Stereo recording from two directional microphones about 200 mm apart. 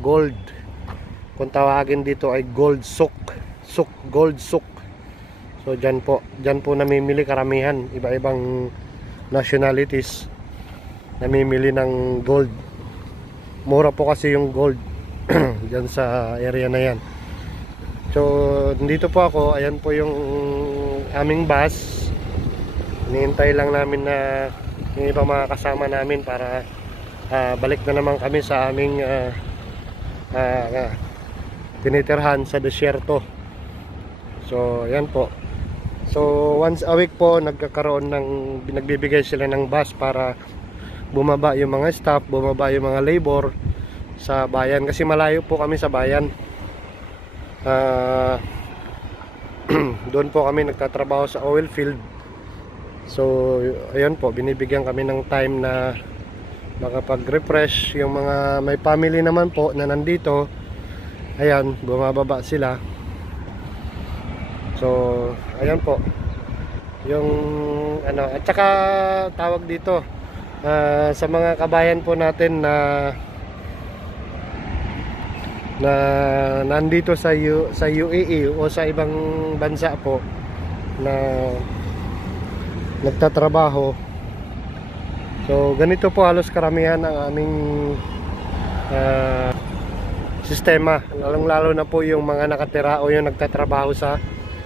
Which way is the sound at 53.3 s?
5° left (ahead or behind).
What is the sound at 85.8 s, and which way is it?
Speech, 5° left (ahead or behind).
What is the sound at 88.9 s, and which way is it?
Speech, centre (ahead or behind).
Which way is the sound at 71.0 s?
Centre (ahead or behind).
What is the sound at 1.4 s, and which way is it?
Speech, centre (ahead or behind).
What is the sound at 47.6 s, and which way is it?
Speech, 5° left (ahead or behind).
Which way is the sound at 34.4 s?
Centre (ahead or behind).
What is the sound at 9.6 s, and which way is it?
Speech, 5° left (ahead or behind).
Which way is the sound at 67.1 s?
Centre (ahead or behind).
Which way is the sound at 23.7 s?
Centre (ahead or behind).